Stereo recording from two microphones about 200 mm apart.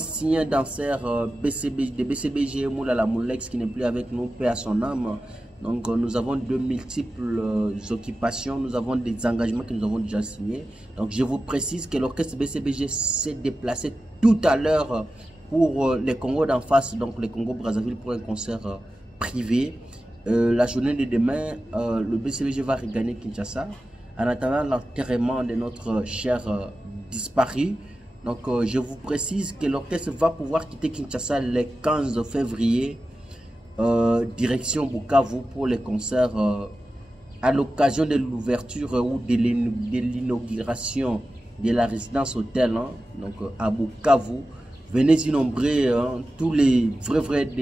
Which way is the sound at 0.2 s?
5° right (ahead or behind).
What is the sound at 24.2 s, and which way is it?
A man's voice, 5° right (ahead or behind).